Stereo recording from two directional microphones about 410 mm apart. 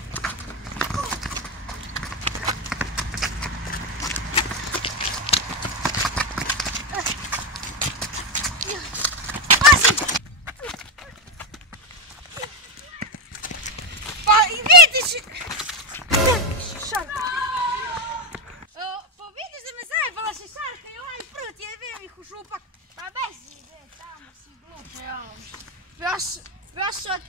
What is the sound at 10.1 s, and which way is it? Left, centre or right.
Horse, centre.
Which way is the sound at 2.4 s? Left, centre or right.
Centre.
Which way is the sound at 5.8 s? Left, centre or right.
Centre.